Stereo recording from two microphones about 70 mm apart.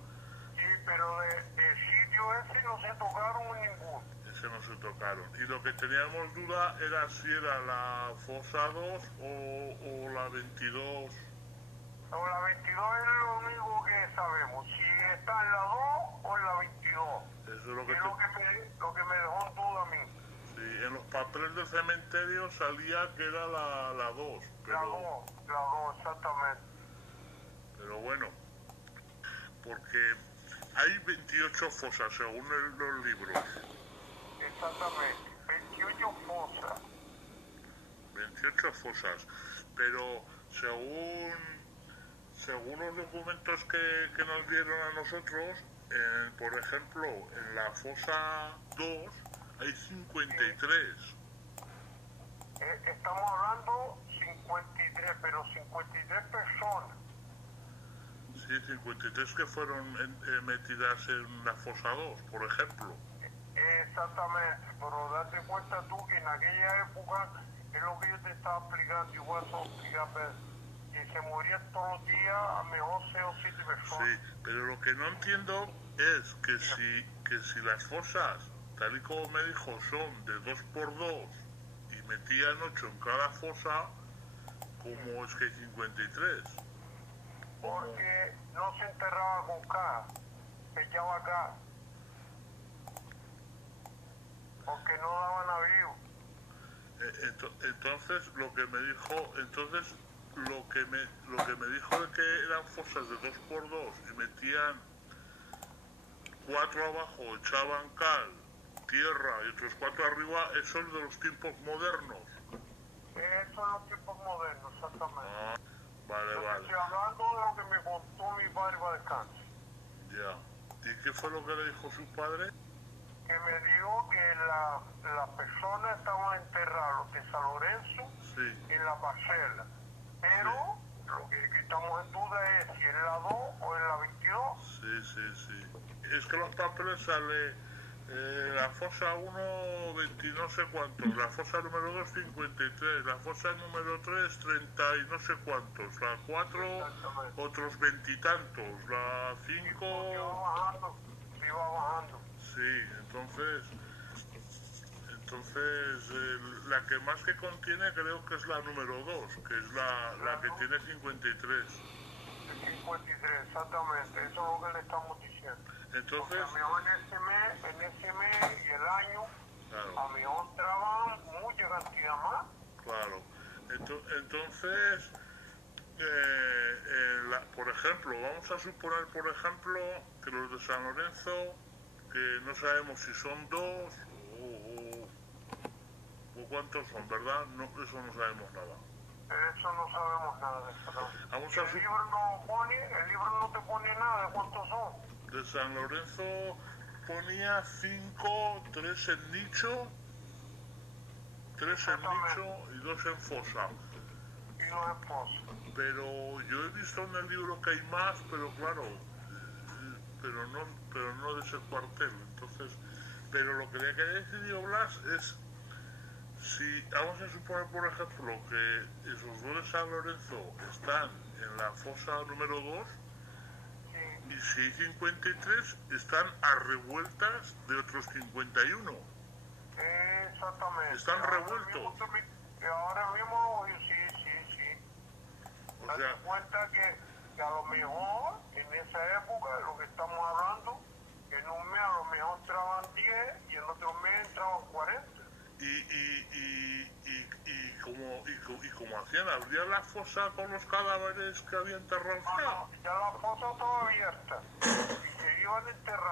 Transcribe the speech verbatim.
Sí, pero de, de sitio ese no se tocaron ninguno. Ese no se tocaron. Y lo que teníamos duda era si era la fosa dos o, o la veintidós. O la veintidós es lo único que sabemos, si está en la dos o en la veintidós. Eso es lo que, es te... lo, que me, lo que me dejó en duda a mí. Sí, en los papeles del cementerio salía que era la, la dos. Pero... La dos, la dos, exactamente. Pero bueno, porque hay veintiocho fosas según el, los libros. Exactamente, veintiocho fosas. veintiocho fosas, pero según según los documentos que, que nos dieron a nosotros, eh, por ejemplo, en la fosa dos hay cincuenta y tres. Eh, estamos hablando cincuenta y tres, pero cincuenta y tres personas. Sí, cincuenta y tres que fueron en, eh, metidas en la fosa dos, por ejemplo. Exactamente, pero date cuenta tú que en aquella época, es lo que yo te estaba explicando, igual a explicar, que se morían todos los días a mejor seis o siete personas. Sí, pero lo que no entiendo es que si, que si las fosas, tal y como me dijo, son de dos por dos y metían ocho en cada fosa, ¿cómo es que hay cincuenta y tres? Porque no se enterraba con caja, se echaba acá. Porque no daban avión. Entonces lo que me dijo, entonces lo que me lo que me dijo de que eran fosas de dos por dos y metían cuatro abajo, echaban cal, tierra y otros cuatro arriba, eso es de los tiempos modernos. Eso es los tiempos modernos, exactamente. Ah, vale, Yo vale. Estoy hablando de lo que me contó mi padre para descansar. Ya. ¿Y qué fue lo que le dijo su padre? Que me dijo que las la personas estaban enterradas de San Lorenzo, sí, en la parcela. Pero sí, lo que, que estamos en duda es si en la dos o en la veintidós. Sí, sí, sí. Es que los papeles sale eh, la fosa uno, veinte no sé cuántos, la fosa número dos, cincuenta y tres, la fosa número tres, treinta y no sé cuántos, la cuatro, otros veintitantos, la cinco... Sí, iba bajando, iba bajando. Sí, entonces, entonces eh, la que más que contiene creo que es la número dos, que es la, la que tiene cincuenta y tres. cincuenta y tres, exactamente, eso es lo que le estamos diciendo. Entonces, porque a mejor en ese mes, en ese mes y el año, claro, a mejor entraban mucha cantidad más. Claro, entonces, eh, eh, la, por ejemplo, vamos a suponer, por ejemplo, que los de San Lorenzo, que no sabemos si son dos o, o, o cuántos son, ¿verdad? No, eso no sabemos nada. Eso no sabemos nada de eso. Vamos a el, libro no pone, el libro no te pone nada de cuántos son. De San Lorenzo ponía cinco, tres en nicho, tres en nicho y dos en fosa. Y dos en fosa. Pero yo he visto en el libro que hay más, pero claro... pero no pero no de ese cuartel. Entonces, pero lo que le quería decir yo, Blas, es si vamos a suponer, por ejemplo, que esos dos de San Lorenzo están en la fosa número dos, sí, y si hay cincuenta y tres están a revueltas de otros cincuenta y uno. Exactamente. Están ahora revueltos. Mismo, ahora mismo, sí, sí, sí. O sea, cuenta que que a lo mejor en esa época de lo que estamos hablando, en un mes a lo mejor entraban diez y en otro mes entraban cuarenta. Y, y, y, y, y, como, y, y como hacían, ¿abrían la fosa con los cadáveres que habían enterrado? No, no, ya la fosa estaba abierta y se iban a enterrar.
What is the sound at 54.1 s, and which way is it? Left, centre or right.
Speech, right.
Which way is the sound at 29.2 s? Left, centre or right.
Right.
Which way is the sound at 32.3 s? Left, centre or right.
Right.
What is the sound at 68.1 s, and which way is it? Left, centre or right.
Speech, right.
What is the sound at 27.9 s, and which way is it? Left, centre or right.
Speech, right.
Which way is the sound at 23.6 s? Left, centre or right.
Right.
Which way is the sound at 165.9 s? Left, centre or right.
Right.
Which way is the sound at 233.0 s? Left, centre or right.
Right.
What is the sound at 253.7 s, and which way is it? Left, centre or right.
Speech, right.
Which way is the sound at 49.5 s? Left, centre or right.
Right.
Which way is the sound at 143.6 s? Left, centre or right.
Right.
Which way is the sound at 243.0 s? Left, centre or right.
Right.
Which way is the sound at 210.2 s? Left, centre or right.
Right.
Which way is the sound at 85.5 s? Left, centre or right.
Right.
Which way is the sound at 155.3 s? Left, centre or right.
Right.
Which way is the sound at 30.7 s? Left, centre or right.
Right.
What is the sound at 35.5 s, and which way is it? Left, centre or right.
Telephone, right.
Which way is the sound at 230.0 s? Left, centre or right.
Right.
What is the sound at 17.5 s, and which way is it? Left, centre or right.
Speech, right.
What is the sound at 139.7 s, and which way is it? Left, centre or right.
Radio, right.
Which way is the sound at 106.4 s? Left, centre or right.
Right.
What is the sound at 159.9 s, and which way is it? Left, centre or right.
A man's voice, right.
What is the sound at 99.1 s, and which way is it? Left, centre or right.
Speech, right.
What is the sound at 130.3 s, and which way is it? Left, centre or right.
Speech, right.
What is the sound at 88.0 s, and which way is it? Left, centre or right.
Speech, right.